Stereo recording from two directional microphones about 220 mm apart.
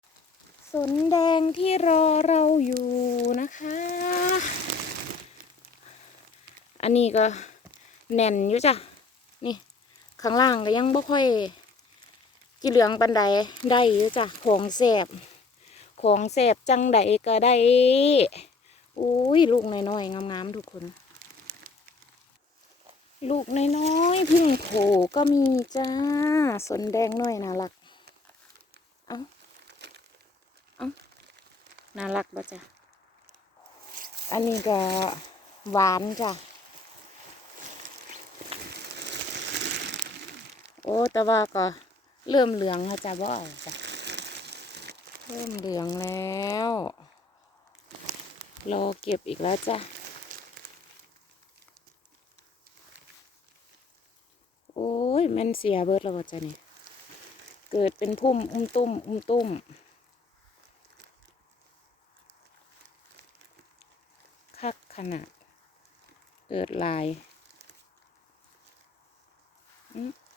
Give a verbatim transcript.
สนแดงที่รอเราอยู่นะคะอันนี้ก็แน่นอยู่จ้ะนี่ข้างล่างก็ยังบ่ค่อยกี่เหลืองปันใดได้อยู่จ้ะของแสบของแสบจังใดก็ได้อุ้ยลูกน้อยๆงามๆทุกคนลูกน้อยๆพึ่งโผล่ก็มีจ้าสนแดงน้อยน่ารักเอ้าเอ้าน่ารักป่ะจ้ะอันนี้ก็หวานจ้ะโอ้แต่ว่าก็เริ่มเหลืองแล้วจ้ะบ่เอาจ้ะเริ่มเหลืองแล้วรอเก็บอีกแล้วจ้ะโอ้ยมันเสียเบิดแล้วจ้ะนี่เกิดเป็นพุ่มอุ้มตุ้มอุ้มตุ้มคักขนาดเกิดลาย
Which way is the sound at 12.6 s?
15° left (ahead or behind).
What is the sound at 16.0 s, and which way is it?
Speech, 30° left (ahead or behind).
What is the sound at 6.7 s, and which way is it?
Speech, 30° left (ahead or behind).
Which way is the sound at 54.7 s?
25° left (ahead or behind).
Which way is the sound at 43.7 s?
50° right (ahead or behind).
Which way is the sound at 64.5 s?
30° left (ahead or behind).